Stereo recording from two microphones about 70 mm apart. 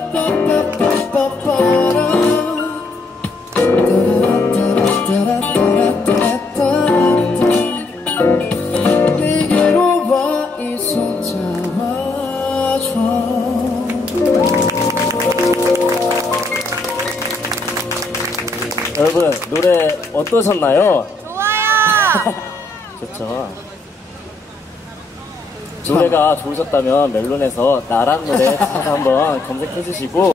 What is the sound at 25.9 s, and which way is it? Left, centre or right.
Speech, left.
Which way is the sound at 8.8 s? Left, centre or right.
Left.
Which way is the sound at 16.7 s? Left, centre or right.
Right.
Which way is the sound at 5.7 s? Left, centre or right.
Left.